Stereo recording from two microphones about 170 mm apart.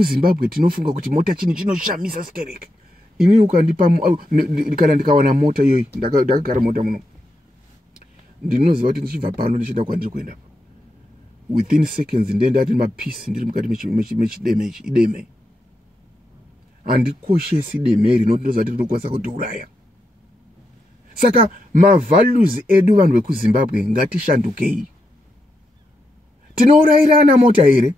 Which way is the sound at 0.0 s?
60° right (ahead or behind).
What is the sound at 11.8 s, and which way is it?
Speech, 60° right (ahead or behind).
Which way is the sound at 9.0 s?
60° right (ahead or behind).